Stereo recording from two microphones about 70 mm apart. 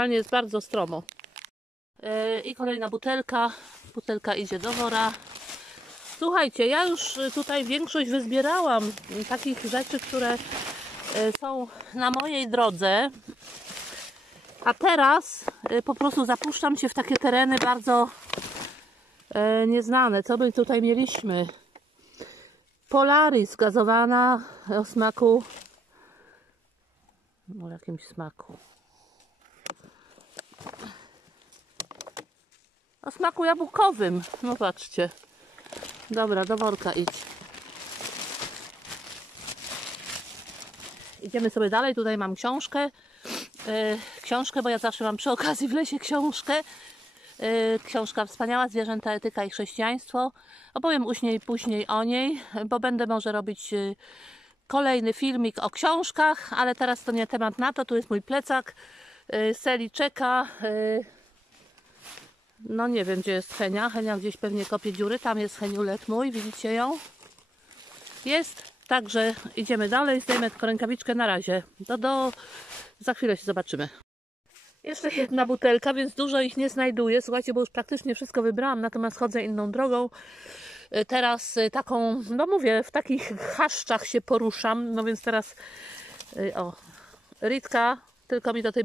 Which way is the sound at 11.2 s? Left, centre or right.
Centre.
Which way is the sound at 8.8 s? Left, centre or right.
Centre.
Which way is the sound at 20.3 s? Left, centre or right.
Right.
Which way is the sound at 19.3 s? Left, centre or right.
Right.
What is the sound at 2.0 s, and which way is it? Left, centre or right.
Speech, right.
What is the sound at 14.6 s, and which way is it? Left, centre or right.
Speech, centre.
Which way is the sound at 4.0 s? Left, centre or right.
Centre.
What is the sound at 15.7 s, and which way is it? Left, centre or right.
Speech, right.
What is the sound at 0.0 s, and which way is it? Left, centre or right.
Speech, centre.